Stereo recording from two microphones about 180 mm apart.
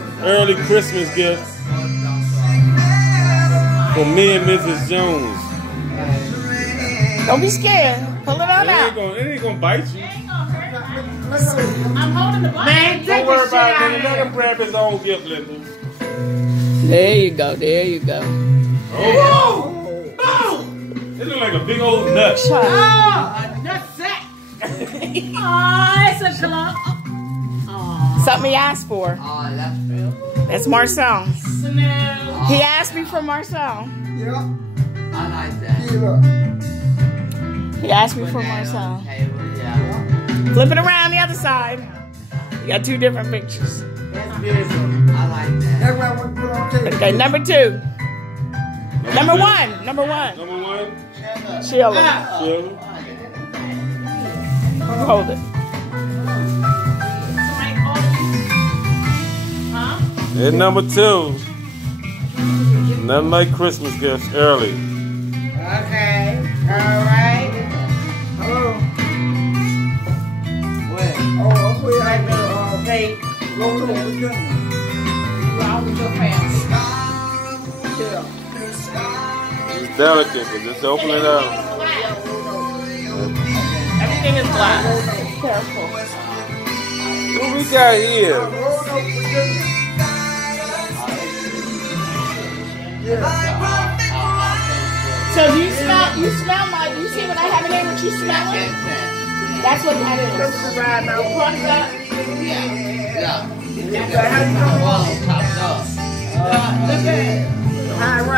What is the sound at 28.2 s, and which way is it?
A woman's voice, 10° right (ahead or behind).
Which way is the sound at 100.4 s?
Centre (ahead or behind).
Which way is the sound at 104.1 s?
5° left (ahead or behind).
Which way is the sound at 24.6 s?
15° right (ahead or behind).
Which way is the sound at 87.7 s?
20° right (ahead or behind).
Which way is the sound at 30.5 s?
10° right (ahead or behind).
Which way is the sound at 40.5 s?
15° right (ahead or behind).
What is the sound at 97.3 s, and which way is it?
Speech, 25° right (ahead or behind).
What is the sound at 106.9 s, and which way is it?
Music, centre (ahead or behind).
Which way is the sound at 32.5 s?
15° right (ahead or behind).